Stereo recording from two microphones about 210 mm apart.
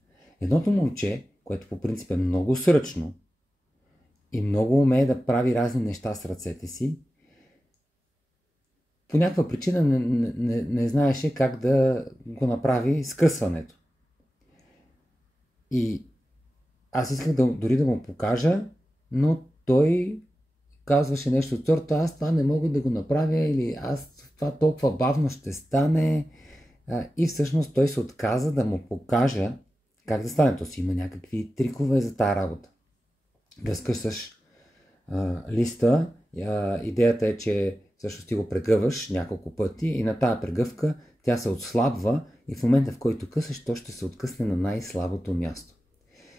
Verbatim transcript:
Едното момче, което по принцип е много сръчно и много умее да прави разни неща с ръцете си, по някаква причина не, не, не знаеше как да го направи скъсването. И аз исках да, дори да му покажа, но той казваше нещо от сорта: аз това не мога да го направя, или аз това толкова бавно ще стане. И всъщност той се отказа да му покажа как да стане. То си има някакви трикове за тази работа. Да скъсаш а, листа. А, идеята е, че всъщност ти го прегъваш няколко пъти и на тази прегъвка тя се отслабва и в момента, в който късаш, то ще се откъсне на най-слабото място.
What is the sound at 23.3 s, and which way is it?
Speech, 15° left (ahead or behind).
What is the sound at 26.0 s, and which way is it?
Speech, centre (ahead or behind).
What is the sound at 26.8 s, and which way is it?
Speech, 15° left (ahead or behind).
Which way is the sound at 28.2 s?
Centre (ahead or behind).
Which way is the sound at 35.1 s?
Centre (ahead or behind).